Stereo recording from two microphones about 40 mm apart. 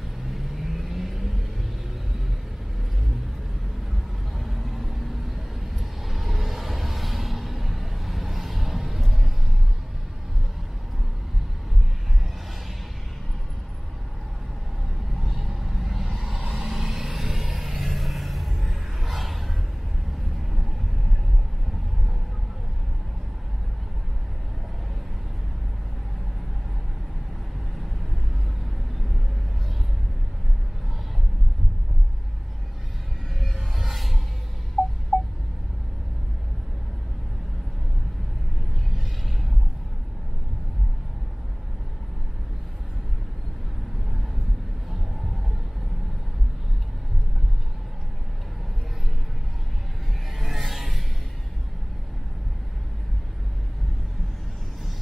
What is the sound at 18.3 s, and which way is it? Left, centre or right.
Music, centre.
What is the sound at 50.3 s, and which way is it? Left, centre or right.
Music, centre.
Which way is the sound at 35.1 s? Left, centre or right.
Centre.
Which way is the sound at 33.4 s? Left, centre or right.
Centre.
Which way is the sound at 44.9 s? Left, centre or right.
Centre.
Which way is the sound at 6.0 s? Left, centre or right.
Centre.